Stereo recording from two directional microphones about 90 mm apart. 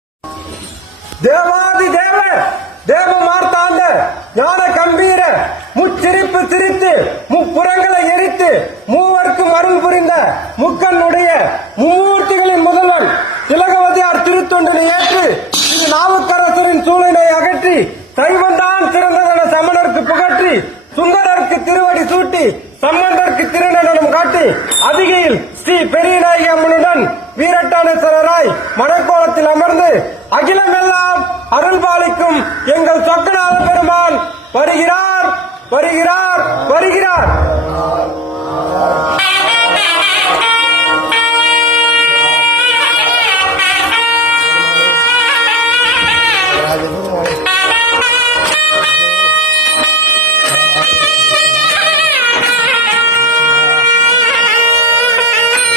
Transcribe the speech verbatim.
தேவாதி தேவ தேவ மார்த்தாண்ட ஞான கம்பீர முச்சிரிப்பு சிரித்து முப்புறங்களை எரித்து மூவர்க்கு அருள் புரிந்த முக்கனுடைய மும்மூர்த்திகளின் முதல்வன் திலகவதியார் திருத்தொண்டனை ஏற்று இது நாவுக்கரசரின் சூழலை அகற்றி சைவந்தான் சிறந்ததென சமணருக்கு புகற்றி சுந்தரருக்கு திருவடி சூட்டி சம்பந்தருக்கு திருநடனம் காட்டி அதிகையில் ஸ்ரீ பெரியநாயகி அம்மனுடன் வீரட்டானேஸ்வரராய் மணக்கோலத்தில் அமர்ந்து அகிலமெல்லாம் அருள் பாலிக்கும் எங்கள் சொக்கநாத பெருமான் வருகிறார் வருகிறார் வருகிறார்.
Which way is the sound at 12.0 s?
70° left (ahead or behind).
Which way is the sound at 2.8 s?
35° left (ahead or behind).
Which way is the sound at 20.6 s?
35° left (ahead or behind).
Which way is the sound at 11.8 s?
55° left (ahead or behind).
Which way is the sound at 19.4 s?
25° left (ahead or behind).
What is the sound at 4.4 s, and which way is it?
A man's voice, 35° left (ahead or behind).